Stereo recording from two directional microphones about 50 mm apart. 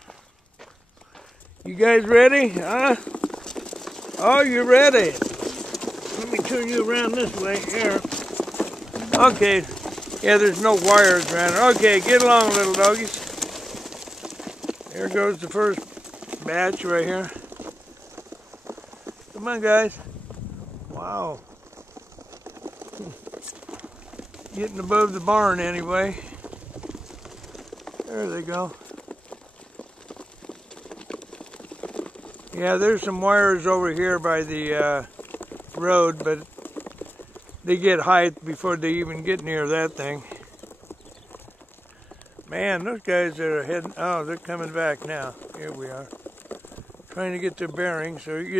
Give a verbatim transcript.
You guys ready? Huh? Oh, you ready? Let me turn you around this way here. Okay. Yeah, there's no wires around it. Okay, get along, little doggies. There goes the first batch right here. Come on, guys. Wow. Getting above the barn anyway. There they go. Yeah, there's some wires over here by the uh, road, but they get height before they even get near that thing. Man, those guys are heading, oh, they're coming back now. Here we are. Trying to get their bearings. So you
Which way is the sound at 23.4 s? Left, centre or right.
Right.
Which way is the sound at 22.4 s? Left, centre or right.
Right.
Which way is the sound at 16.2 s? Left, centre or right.
Right.